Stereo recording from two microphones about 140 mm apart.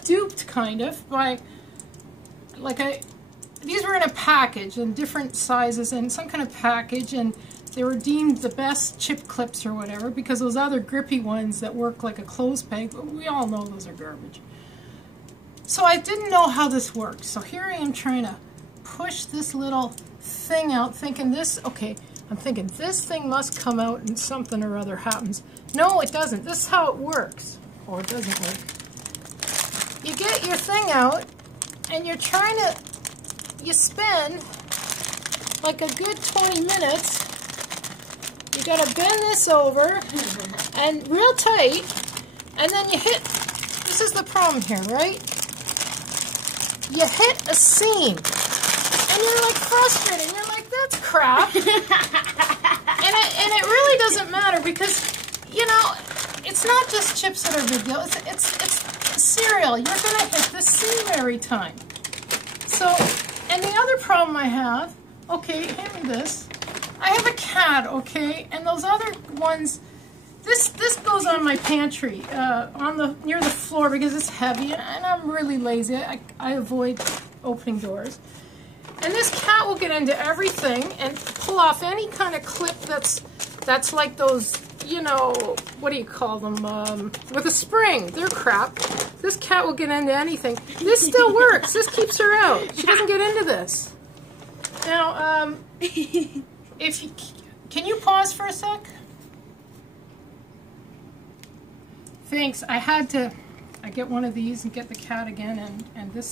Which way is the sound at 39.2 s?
50° left (ahead or behind).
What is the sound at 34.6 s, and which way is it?
Crumpling, centre (ahead or behind).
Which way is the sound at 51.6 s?
55° left (ahead or behind).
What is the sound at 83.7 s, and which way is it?
A woman's voice, centre (ahead or behind).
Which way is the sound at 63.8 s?
10° left (ahead or behind).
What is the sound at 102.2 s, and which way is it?
A woman's voice, centre (ahead or behind).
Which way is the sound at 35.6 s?
45° left (ahead or behind).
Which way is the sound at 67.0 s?
Centre (ahead or behind).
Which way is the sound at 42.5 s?
40° left (ahead or behind).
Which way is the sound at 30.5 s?
10° left (ahead or behind).